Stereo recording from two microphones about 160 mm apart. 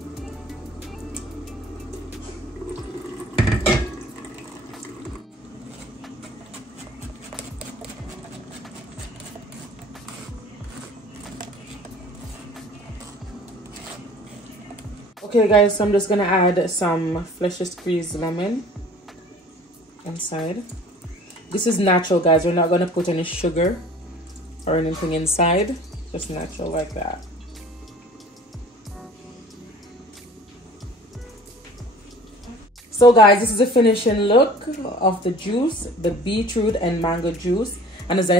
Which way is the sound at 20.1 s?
35° left (ahead or behind).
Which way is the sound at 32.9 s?
30° left (ahead or behind).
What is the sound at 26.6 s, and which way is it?
Speech, 40° left (ahead or behind).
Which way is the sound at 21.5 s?
30° left (ahead or behind).